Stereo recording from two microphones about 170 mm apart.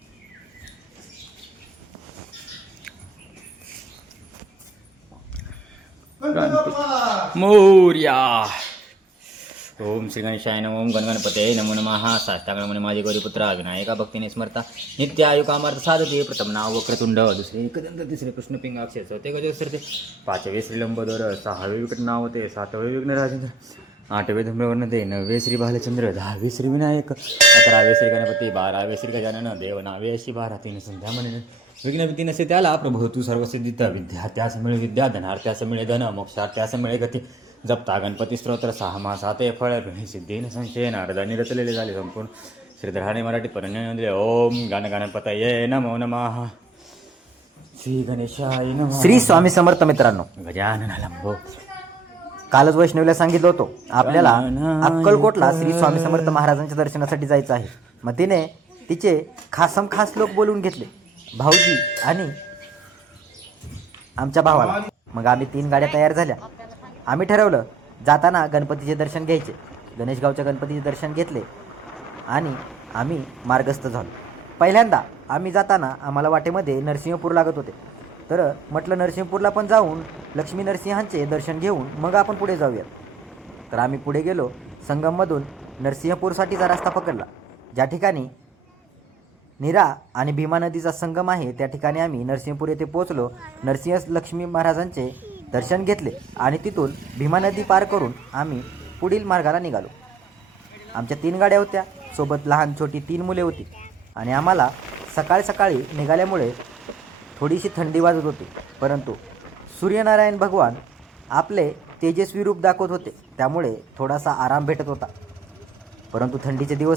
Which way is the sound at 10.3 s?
30° right (ahead or behind).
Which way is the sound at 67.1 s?
Centre (ahead or behind).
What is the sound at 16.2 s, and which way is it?
Speech, 15° right (ahead or behind).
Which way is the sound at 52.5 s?
15° right (ahead or behind).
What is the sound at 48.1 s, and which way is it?
A man's voice, 40° right (ahead or behind).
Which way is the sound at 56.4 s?
5° left (ahead or behind).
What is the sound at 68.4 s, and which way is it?
Speech, 15° right (ahead or behind).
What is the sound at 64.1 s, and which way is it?
Speech, 15° right (ahead or behind).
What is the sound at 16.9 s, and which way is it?
Speech, 65° right (ahead or behind).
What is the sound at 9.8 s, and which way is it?
Speech, 15° right (ahead or behind).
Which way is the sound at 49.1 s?
15° right (ahead or behind).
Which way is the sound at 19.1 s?
50° right (ahead or behind).